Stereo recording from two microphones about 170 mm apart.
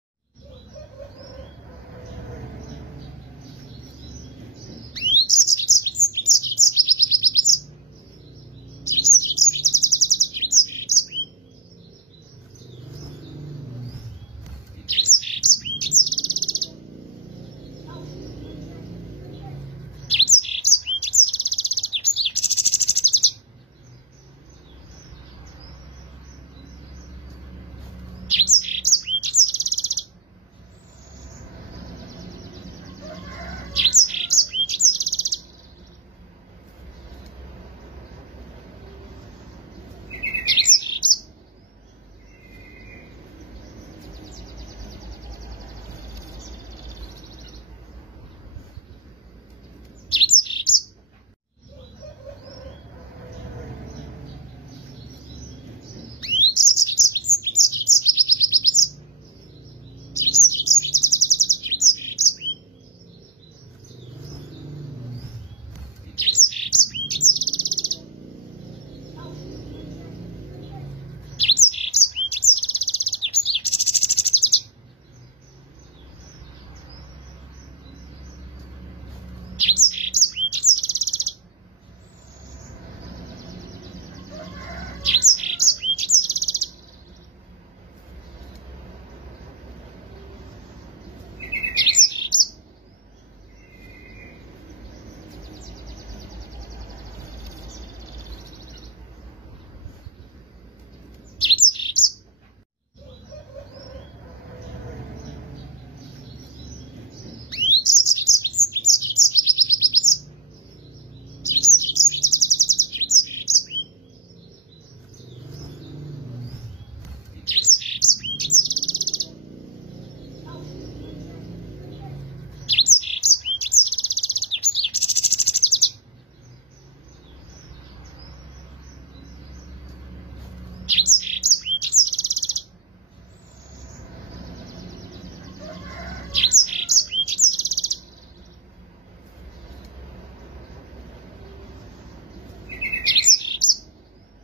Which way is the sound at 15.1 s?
5° left (ahead or behind).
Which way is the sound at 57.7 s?
15° left (ahead or behind).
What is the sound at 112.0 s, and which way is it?
Bird, 20° left (ahead or behind).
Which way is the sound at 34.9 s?
35° right (ahead or behind).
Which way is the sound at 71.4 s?
35° left (ahead or behind).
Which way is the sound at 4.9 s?
25° left (ahead or behind).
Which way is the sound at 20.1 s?
40° left (ahead or behind).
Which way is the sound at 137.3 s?
40° right (ahead or behind).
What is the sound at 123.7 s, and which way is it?
Chirp, 35° left (ahead or behind).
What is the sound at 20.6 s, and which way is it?
Chirp, 35° left (ahead or behind).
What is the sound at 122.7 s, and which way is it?
Bird, 40° left (ahead or behind).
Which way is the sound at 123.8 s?
35° left (ahead or behind).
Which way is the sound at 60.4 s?
20° left (ahead or behind).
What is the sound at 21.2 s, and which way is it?
Bird, 35° left (ahead or behind).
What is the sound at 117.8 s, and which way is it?
Bird, centre (ahead or behind).